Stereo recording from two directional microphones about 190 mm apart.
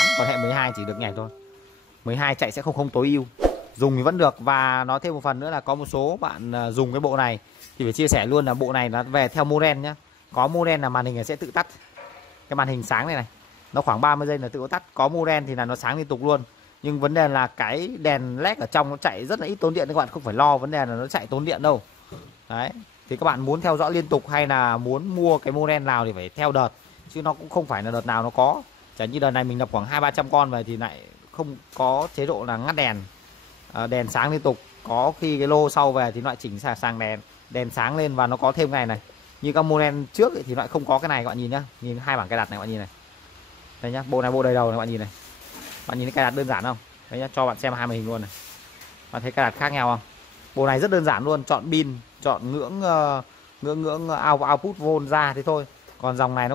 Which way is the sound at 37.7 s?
20° left (ahead or behind).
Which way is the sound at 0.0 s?
Centre (ahead or behind).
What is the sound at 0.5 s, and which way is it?
Speech, 20° left (ahead or behind).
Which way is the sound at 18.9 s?
10° left (ahead or behind).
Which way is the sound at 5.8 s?
35° left (ahead or behind).